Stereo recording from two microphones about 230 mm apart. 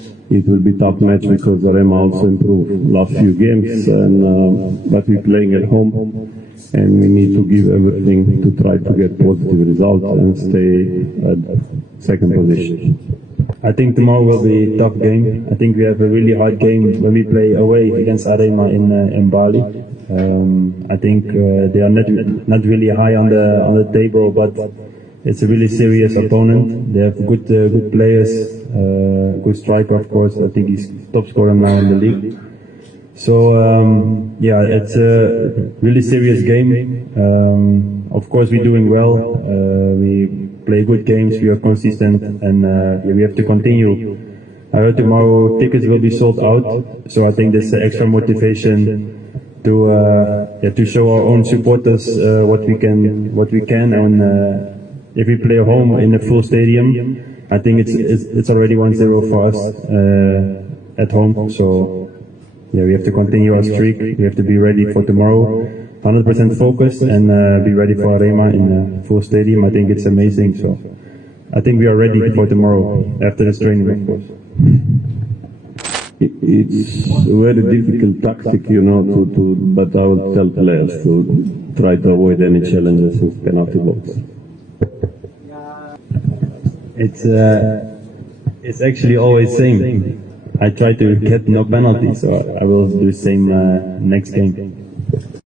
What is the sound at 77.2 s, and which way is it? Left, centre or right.
A man's voice, right.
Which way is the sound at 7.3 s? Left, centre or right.
Right.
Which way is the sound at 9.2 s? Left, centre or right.
Right.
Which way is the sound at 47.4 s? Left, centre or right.
Right.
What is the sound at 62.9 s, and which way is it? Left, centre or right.
A man's voice, right.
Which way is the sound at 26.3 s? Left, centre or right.
Right.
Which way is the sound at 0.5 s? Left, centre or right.
Right.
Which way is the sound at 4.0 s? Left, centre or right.
Right.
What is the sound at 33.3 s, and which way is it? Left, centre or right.
Speech, right.